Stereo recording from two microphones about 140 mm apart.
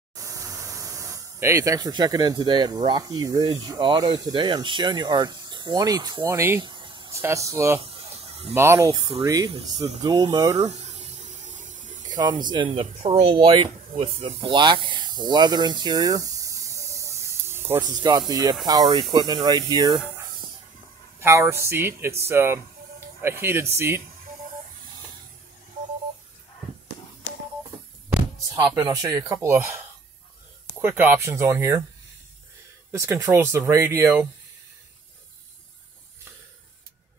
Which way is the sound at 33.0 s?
20° right (ahead or behind).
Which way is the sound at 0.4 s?
25° right (ahead or behind).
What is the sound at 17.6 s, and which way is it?
Speech, 25° right (ahead or behind).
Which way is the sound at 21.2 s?
20° right (ahead or behind).